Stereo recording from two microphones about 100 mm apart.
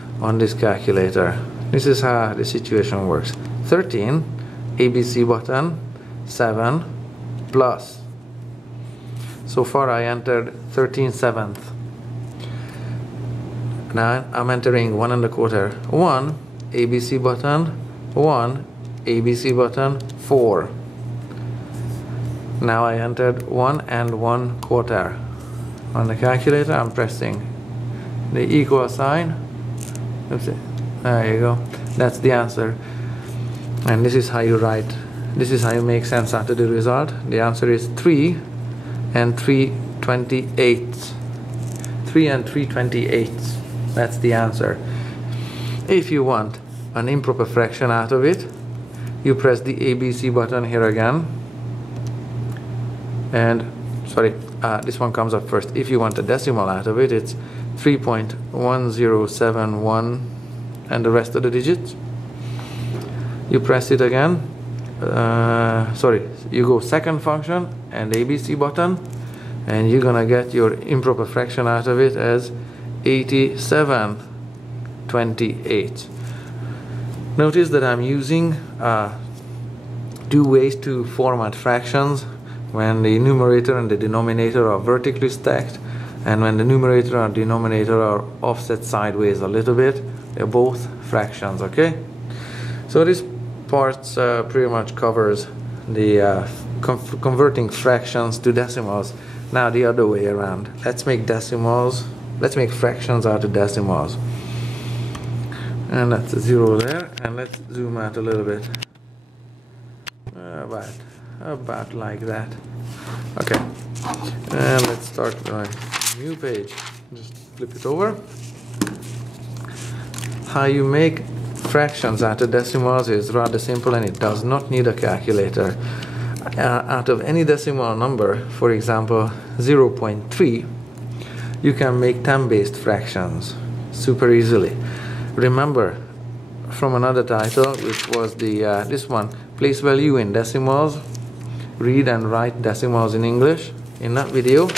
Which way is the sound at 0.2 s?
5° left (ahead or behind).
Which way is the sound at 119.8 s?
Centre (ahead or behind).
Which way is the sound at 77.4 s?
5° left (ahead or behind).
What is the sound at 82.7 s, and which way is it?
A man's voice, 5° left (ahead or behind).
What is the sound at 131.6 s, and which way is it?
Speech, 5° left (ahead or behind).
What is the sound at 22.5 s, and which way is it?
Speech, 10° left (ahead or behind).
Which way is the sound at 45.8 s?
5° left (ahead or behind).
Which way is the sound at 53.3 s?
10° left (ahead or behind).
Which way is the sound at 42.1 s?
5° left (ahead or behind).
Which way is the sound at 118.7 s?
Centre (ahead or behind).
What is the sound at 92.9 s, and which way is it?
A man's voice, 5° left (ahead or behind).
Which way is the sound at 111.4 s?
5° left (ahead or behind).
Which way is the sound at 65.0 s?
10° left (ahead or behind).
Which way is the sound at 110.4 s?
5° left (ahead or behind).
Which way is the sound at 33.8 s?
5° left (ahead or behind).